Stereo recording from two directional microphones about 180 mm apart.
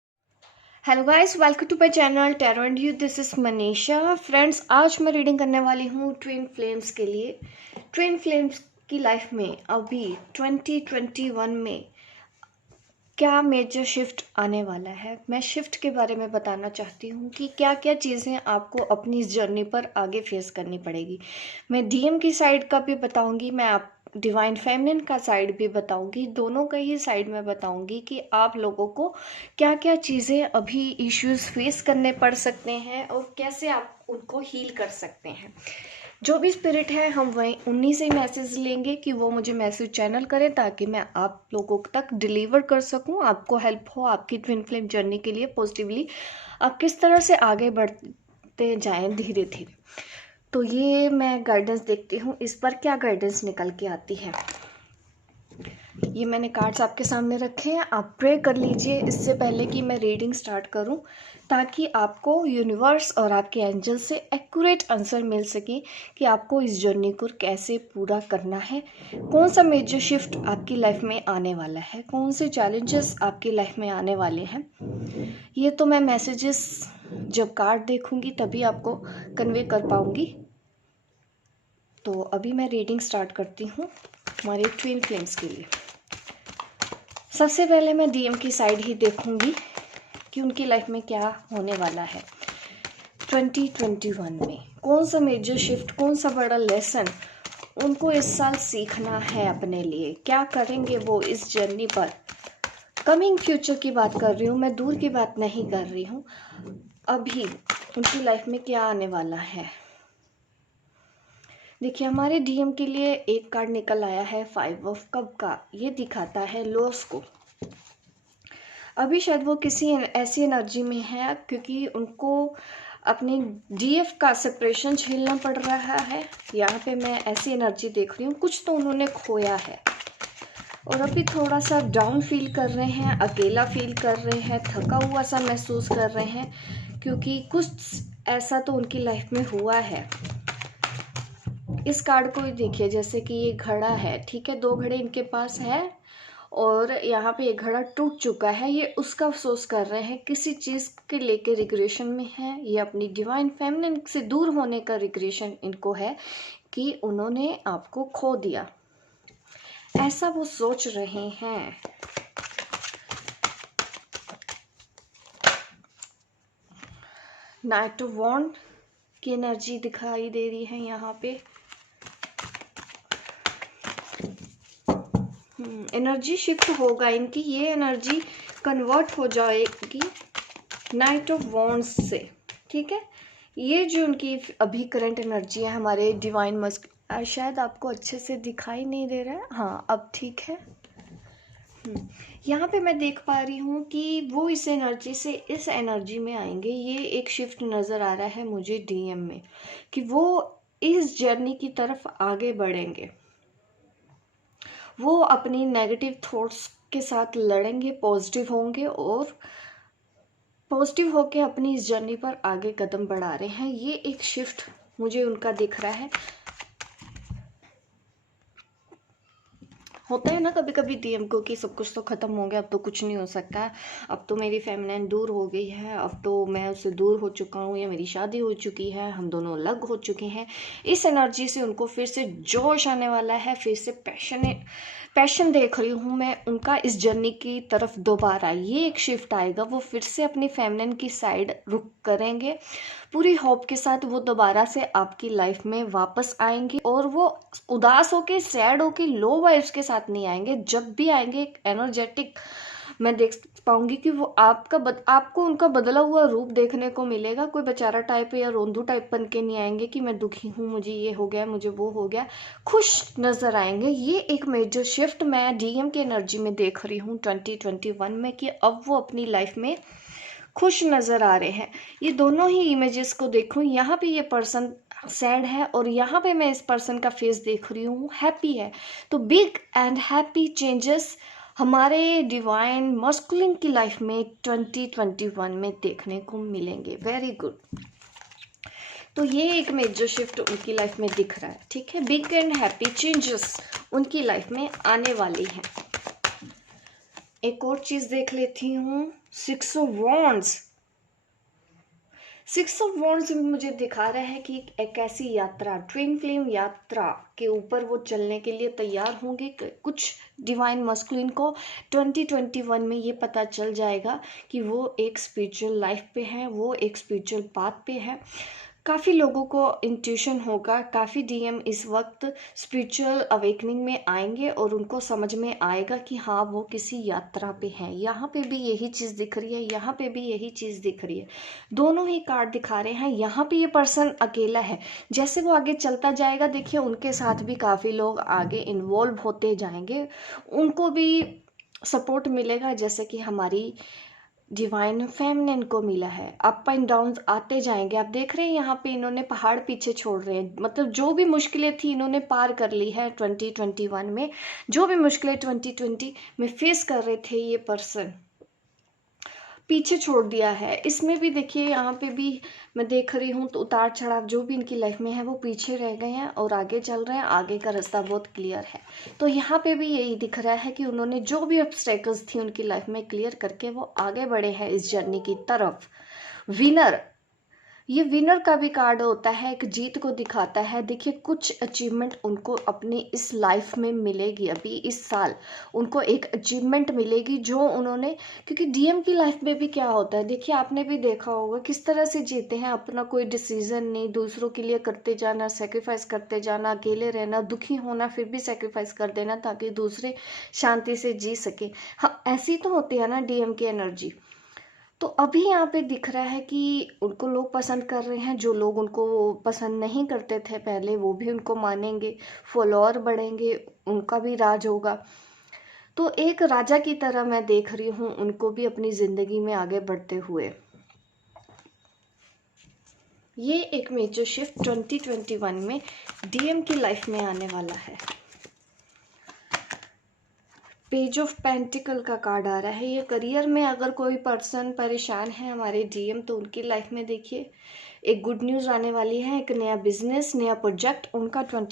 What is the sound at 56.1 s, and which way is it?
A woman's voice, 35° right (ahead or behind).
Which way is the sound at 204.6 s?
30° right (ahead or behind).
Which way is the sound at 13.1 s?
45° right (ahead or behind).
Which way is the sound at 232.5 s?
35° right (ahead or behind).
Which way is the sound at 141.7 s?
30° right (ahead or behind).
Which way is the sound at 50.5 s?
15° right (ahead or behind).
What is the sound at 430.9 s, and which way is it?
Speech, 30° right (ahead or behind).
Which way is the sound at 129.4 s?
20° right (ahead or behind).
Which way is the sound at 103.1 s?
30° right (ahead or behind).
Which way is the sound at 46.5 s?
35° right (ahead or behind).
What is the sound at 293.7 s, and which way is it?
Speech, 15° right (ahead or behind).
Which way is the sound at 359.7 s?
35° right (ahead or behind).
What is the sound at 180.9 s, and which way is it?
Speech, 30° right (ahead or behind).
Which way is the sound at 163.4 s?
20° right (ahead or behind).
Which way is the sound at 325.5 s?
35° right (ahead or behind).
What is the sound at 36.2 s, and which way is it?
Speech, 90° right.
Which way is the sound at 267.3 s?
30° right (ahead or behind).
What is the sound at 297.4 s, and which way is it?
Speech, 40° right (ahead or behind).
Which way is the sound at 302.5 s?
35° right (ahead or behind).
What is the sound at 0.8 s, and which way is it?
A woman's voice, 50° right (ahead or behind).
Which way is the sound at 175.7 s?
30° right (ahead or behind).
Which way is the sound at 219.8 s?
25° right (ahead or behind).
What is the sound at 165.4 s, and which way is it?
Cap gun, 25° right (ahead or behind).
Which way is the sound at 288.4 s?
40° right (ahead or behind).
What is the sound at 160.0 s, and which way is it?
A woman's voice, 30° right (ahead or behind).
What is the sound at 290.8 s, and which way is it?
Speech, 15° right (ahead or behind).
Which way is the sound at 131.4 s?
25° right (ahead or behind).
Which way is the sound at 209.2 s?
25° right (ahead or behind).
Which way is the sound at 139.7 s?
30° right (ahead or behind).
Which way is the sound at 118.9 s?
30° right (ahead or behind).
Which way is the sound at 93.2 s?
30° right (ahead or behind).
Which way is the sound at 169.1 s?
30° right (ahead or behind).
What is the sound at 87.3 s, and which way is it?
A woman's voice, 35° right (ahead or behind).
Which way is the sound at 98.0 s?
40° right (ahead or behind).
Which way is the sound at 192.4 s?
45° right (ahead or behind).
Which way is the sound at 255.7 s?
30° right (ahead or behind).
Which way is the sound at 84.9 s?
35° right (ahead or behind).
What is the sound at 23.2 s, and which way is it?
A woman's voice, 40° right (ahead or behind).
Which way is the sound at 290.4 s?
30° right (ahead or behind).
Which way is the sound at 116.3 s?
35° right (ahead or behind).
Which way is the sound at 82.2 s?
35° right (ahead or behind).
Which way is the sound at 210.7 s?
30° right (ahead or behind).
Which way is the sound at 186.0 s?
15° right (ahead or behind).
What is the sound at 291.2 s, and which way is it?
Speech, 25° right (ahead or behind).